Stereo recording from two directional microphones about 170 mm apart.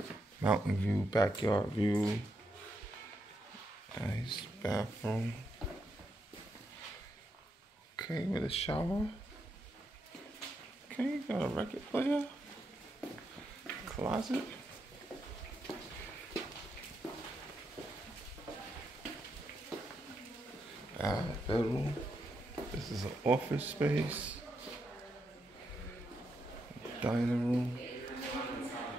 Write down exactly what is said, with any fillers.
Mountain view, backyard view. Nice bathroom. Okay, with a shower. Okay, got a record player. Closet. Uh, bedroom. This is an office space. Dining room.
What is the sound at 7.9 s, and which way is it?
Speech, 25° left (ahead or behind).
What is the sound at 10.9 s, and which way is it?
Speech, 5° left (ahead or behind).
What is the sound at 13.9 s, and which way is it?
Speech, 10° right (ahead or behind).